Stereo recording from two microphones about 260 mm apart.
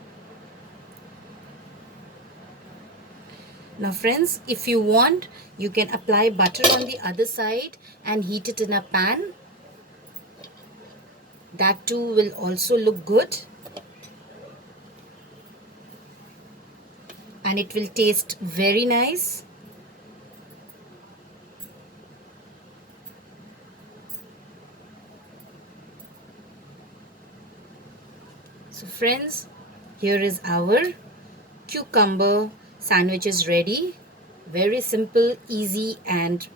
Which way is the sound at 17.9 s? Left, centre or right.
Right.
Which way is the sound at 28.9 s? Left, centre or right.
Right.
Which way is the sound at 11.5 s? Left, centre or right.
Right.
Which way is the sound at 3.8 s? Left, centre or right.
Right.